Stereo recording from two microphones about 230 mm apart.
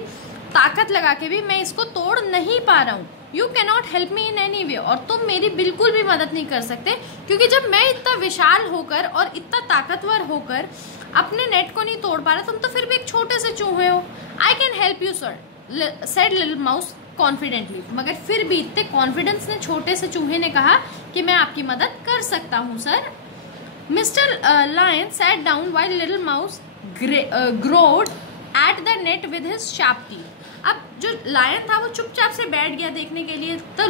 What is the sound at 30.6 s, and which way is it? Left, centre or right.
A woman's voice, left.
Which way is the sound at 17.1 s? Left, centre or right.
Left.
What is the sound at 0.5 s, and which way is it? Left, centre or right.
A woman's voice, left.